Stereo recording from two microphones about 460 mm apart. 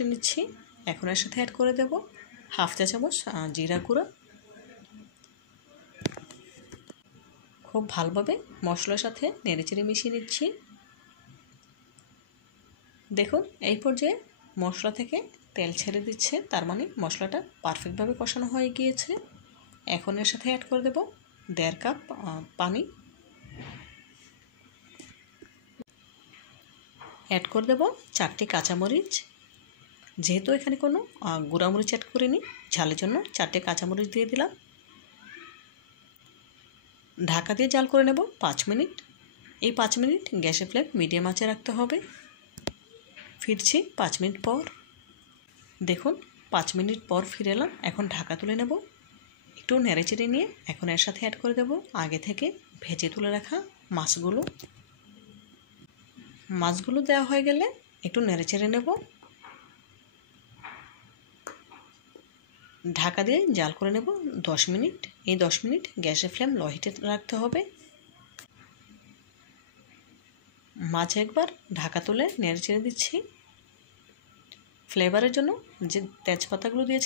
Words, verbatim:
নিচ্ছি। এখন এর সাথে অ্যাড করে দেব হাফ চা চামচ জিরা গুঁড়ো। খুব ভালোভাবে মশলার সাথে নেড়েচেড়ে মিশিয়ে নিচ্ছি। দেখুন এই পর্যায়ে মশলা থেকে তেল ছেড়ে দিচ্ছে, তার মানে মশলাটা পারফেক্টভাবে কষানো হয়ে গিয়েছে। এখন এর সাথে অ্যাড করে দেব দেড় কাপ পানি। অ্যাড করে দেব চারটি কাঁচামরিচ। যেহেতু এখানে কোনো গুঁড়ামরিচ অ্যাড করিনি, ঝালের জন্য চারটে কাঁচামরিচ দিয়ে দিলাম। ঢাকা দিয়ে জাল করে নেব পাঁচ মিনিট। এই পাঁচ মিনিট গ্যাসের ফ্লেম মিডিয়াম আঁচে রাখতে হবে। ফিরছি পাঁচ মিনিট পর। দেখুন পাঁচ মিনিট পর ফিরে এলাম। এখন ঢাকা তুলে নেব। একটু নেড়েচেড়ে নিয়ে এখন এর সাথে অ্যাড করে দেব আগে থেকে ভেজে তুলে রাখা মাছগুলো। মাছগুলো দেওয়া হয়ে গেলে একটু নেড়েচেড়ে নেব। ঢাকা দিয়ে জাল করে নেব দশ মিনিট। এই দশ মিনিট গ্যাসের ফ্লেম লো হিটে রাখতে হবে। মাছ একবার ঢাকা তুলে নেড়েচেড়ে দিচ্ছি। ফ্লেভারের জন্য যে তেজপাতাগুলো দিয়েছি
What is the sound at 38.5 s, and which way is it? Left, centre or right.
Speech, left.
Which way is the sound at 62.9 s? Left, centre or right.
Left.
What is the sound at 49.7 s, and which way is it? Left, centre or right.
Speech, left.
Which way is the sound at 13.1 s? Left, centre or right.
Left.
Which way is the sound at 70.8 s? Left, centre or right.
Left.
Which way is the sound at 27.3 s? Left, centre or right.
Left.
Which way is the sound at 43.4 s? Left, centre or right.
Left.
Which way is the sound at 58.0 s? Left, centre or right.
Left.